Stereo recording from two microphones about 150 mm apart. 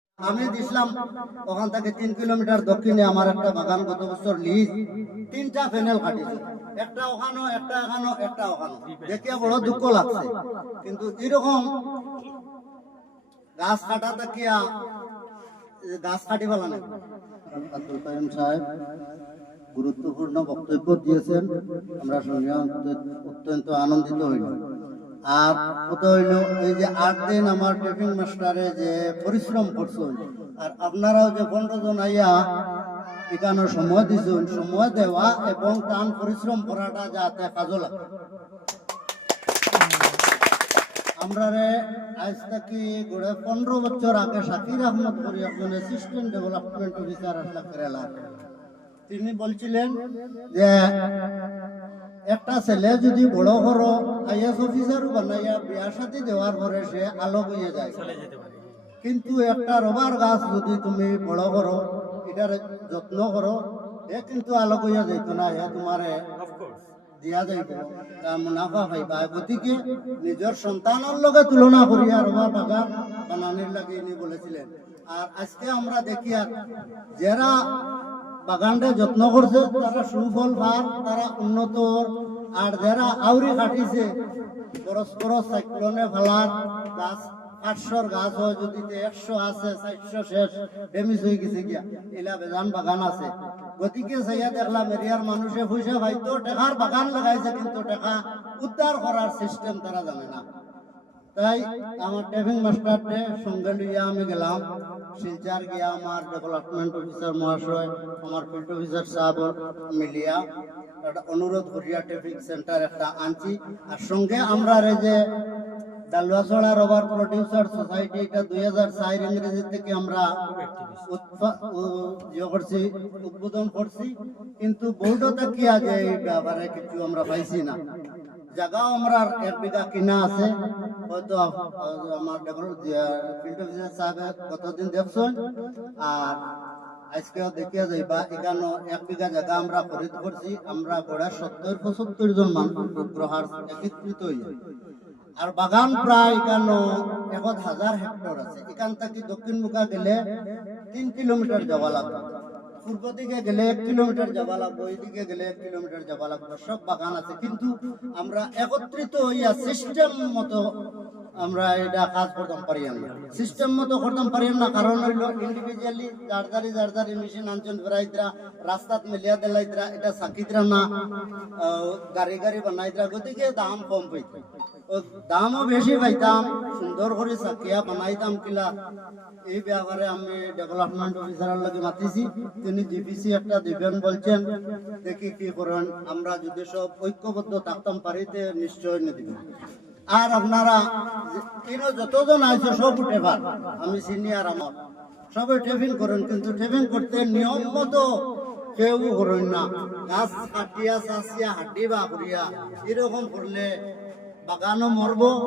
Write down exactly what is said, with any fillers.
আমি দিছিলাম ওখান থেকে তিন কিলোমিটার দক্ষিণে আমার একটা বাগান গত বছর লিজ তিনটা প্যানেল কাটিছে, একটা ওখানো একটা এখানো একটা ওখানো, দেখিয়া বড় দুঃখ লাগছে। কিন্তু এরকম গাছ কাটা দেখিয়া গাছ কাটি ফেলা নেই। আব্দুল কাইম সাহেব গুরুত্বপূর্ণ বক্তব্য দিয়েছেন, আমরা শুনে অত্যন্ত আনন্দিত হইল। আর কত হইল এই যে আট দিন আমার ট্রেকিং মাস্টারে যে পরিশ্রম করছেন, আর আপনারাও যে পনেরো জন আইয়া এখানে সময় দিচ্ছেন, সময় দেওয়া এবং টান পরিশ্রম করাটা যাতে কাজও লাগে। আমরা আজ থেকে গড়ে পনেরো বছর আগে শাকির আহমদ করি একজন অ্যাসিস্ট্যান্ট ডেভেলপমেন্ট অফিসার আসলা কেরালা, তিনি বলছিলেন যে একটা ছেলে যদি বড় বড় আইএস অফিসারও বানাইয়া বিয়া শাদী দেওয়ার পরে সে আলোক হয়ে যায়, কিন্তু একটা রবার গাছ যদি তুমি বড় করো, এটার যত্ন করো, এ কিন্তু আলোক হইয়া যাইত না, এ তোমারে দিয়া যাইব, তা মুনাফা পাইবা। গতিকে নিজের সন্তানের লগে তুলনা করিয়া রবার বাগান বানানোর লাগে ইনি বলেছিলেন। আর আজকে আমরা দেখি আর যারা বাগানটা যত্ন করছে তারা সুফল পান, তারা উন্নত, আর যারা আউরি কাটিছে পরস্পর সাইক্লোনে ফেলার গাছ আটশোর গাছ হয় যদি একশো আছে চারশো শেষ ডেমিজ হয়ে গেছে গিয়া, এলা বেজান বাগান আছে। গতিকে সাইয়া দেখলাম এরিয়ার মানুষে পয়সা পাইতো টেকার বাগান লাগাইছে, কিন্তু টেকা উদ্ধার করার সিস্টেম তারা জানে না। তাই আমার ট্রেকিং মাস্টারকে সঙ্গে লিয়া আমি গেলাম শিলচার গিয়া, আমার ডেভেলপমেন্ট অফিসার মহাশয় আমার ফিল্ড অফিসার সাহেব মিলিয়া একটা অনুরোধ করিয়া ট্রাফিক সেন্টার একটা আনছি। আর সঙ্গে আমরা যে ডালুয়াছড়া রবার প্রডিউসার সোসাইটি, এটা দুই হাজার চার ইংরেজি থেকে আমরা করছি উদ্বোধন করছি, কিন্তু বোর্ড থেকে আজ এই ব্যাপারে কিছু আমরা পাইছি না। জায়গাও আমরা এক বিঘা কিনা আছে, হয়তো আমার ফিল্ড অফিসার সাহেব কতদিন দেখছেন, আর আজকেও দেখিয়া যাইবা এখানে এক বিঘা জায়গা আমরা খরিদ করছি। আমরা গড়ে সত্তর পঁচাত্তর জন মানুষ গ্রহার একত্রিত হইয়া, আর বাগান প্রায় এখানে এক হাজার হেক্টর আছে। এখান থেকে দক্ষিণ মুখা গেলে তিন কিলোমিটার যাওয়া লাগবে, পূর্ব দিকে গেলে এক কিলোমিটার যাওয়া লাগবে, ওইদিকে গেলে এক কিলোমিটার যাওয়া লাগবে, সব বাগান আছে। কিন্তু আমরা একত্রিত হইয়া সিস্টেম মতো আমরা এটা কাজ করতাম পারি না, সিস্টেম মতো করতাম পারি না। কারণ হইল ইন্ডিভিজুয়ালি জারদারি জারদারি মেশিন আনছেন বেড়াইতরা, রাস্তাত মিলিয়া দিলাইতরা, এটা সাকিতরা না গাড়ি গাড়ি বানাইতরা, গতিকে দাম কম পাইত, দামও বেশি পাইতাম, সুন্দর করে সাকিয়া বানাইতাম কিলা। এই ব্যাপারে আমি ডেভেলপমেন্ট অফিসারের লগে মাতিছি, তিনি জিপিসি একটা দিবেন বলছেন, দেখি কি করেন। আমরা যদি সব ঐক্যবদ্ধ থাকতাম পারিতে নিশ্চয় দিবেন। আর আপনারা যতজন আছে সব উঠে পার, আমি সিনিয়র আমার সবাই ট্রেফিং করেন, কিন্তু ট্রেফিং করতে নিয়ম মতো কেউ করেন না। গাছ কাটিয়া চাষিয়া হাঁটি বা করিয়া এরকম করলে বাগানও মরবো,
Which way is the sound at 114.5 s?
25° left (ahead or behind).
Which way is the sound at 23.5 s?
30° left (ahead or behind).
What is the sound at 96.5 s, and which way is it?
A man's voice, 25° left (ahead or behind).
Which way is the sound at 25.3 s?
25° left (ahead or behind).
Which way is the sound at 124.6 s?
30° left (ahead or behind).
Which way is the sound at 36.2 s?
15° left (ahead or behind).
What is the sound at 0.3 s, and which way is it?
A man's voice, 20° left (ahead or behind).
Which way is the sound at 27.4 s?
25° left (ahead or behind).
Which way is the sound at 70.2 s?
25° right (ahead or behind).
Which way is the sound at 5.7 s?
25° left (ahead or behind).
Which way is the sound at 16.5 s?
25° left (ahead or behind).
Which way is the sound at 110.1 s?
30° right (ahead or behind).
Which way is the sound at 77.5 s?
25° left (ahead or behind).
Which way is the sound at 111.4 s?
25° right (ahead or behind).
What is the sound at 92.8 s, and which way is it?
A man's voice, 30° left (ahead or behind).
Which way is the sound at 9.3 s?
25° left (ahead or behind).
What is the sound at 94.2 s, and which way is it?
A man's voice, 15° right (ahead or behind).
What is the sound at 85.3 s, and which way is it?
A man's voice, 30° left (ahead or behind).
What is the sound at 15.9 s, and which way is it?
A man's voice, 15° right (ahead or behind).